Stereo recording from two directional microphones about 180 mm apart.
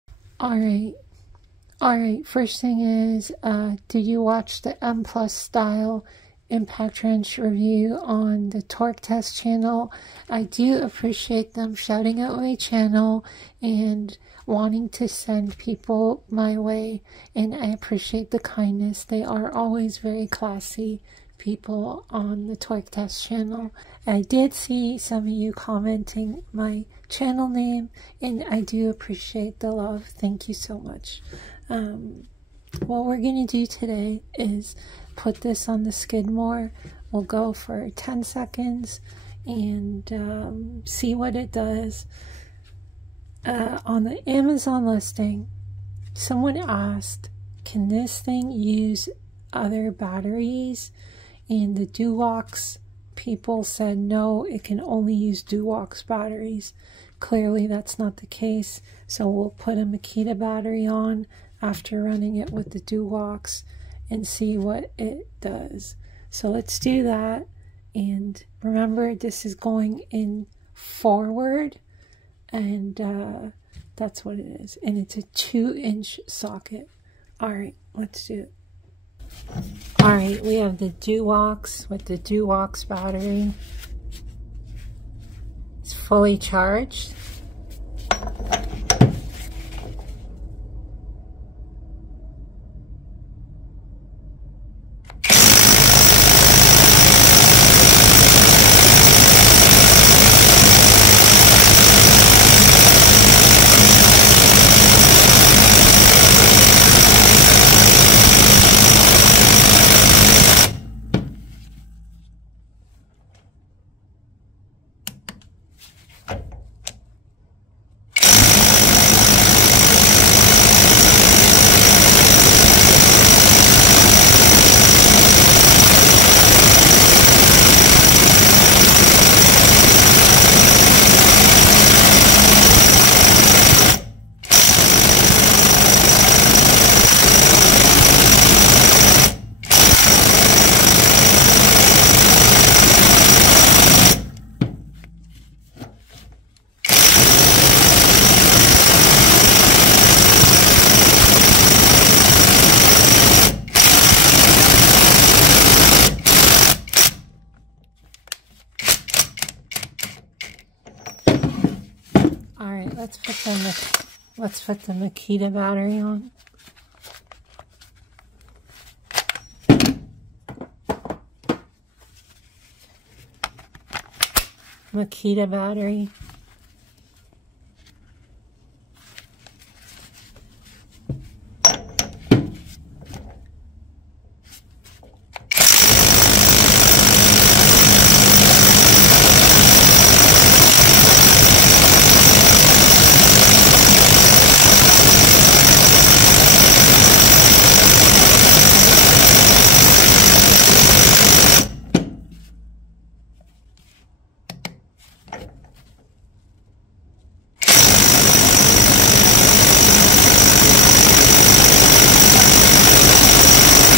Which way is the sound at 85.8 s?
25° right (ahead or behind).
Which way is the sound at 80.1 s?
30° right (ahead or behind).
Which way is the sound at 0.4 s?
25° right (ahead or behind).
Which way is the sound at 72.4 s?
30° right (ahead or behind).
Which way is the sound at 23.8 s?
20° right (ahead or behind).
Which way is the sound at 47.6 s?
30° right (ahead or behind).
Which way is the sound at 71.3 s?
30° right (ahead or behind).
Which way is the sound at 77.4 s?
40° right (ahead or behind).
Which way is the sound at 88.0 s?
35° left (ahead or behind).